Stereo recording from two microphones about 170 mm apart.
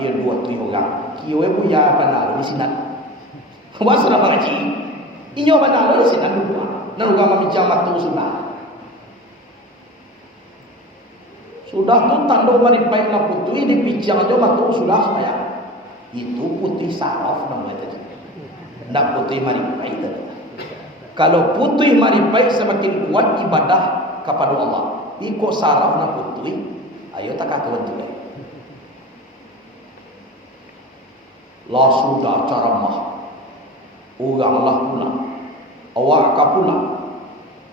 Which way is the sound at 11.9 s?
30° right (ahead or behind).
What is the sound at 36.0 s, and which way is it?
A man's voice, 30° right (ahead or behind).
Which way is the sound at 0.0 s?
30° right (ahead or behind).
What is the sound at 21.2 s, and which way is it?
A man's voice, 30° right (ahead or behind).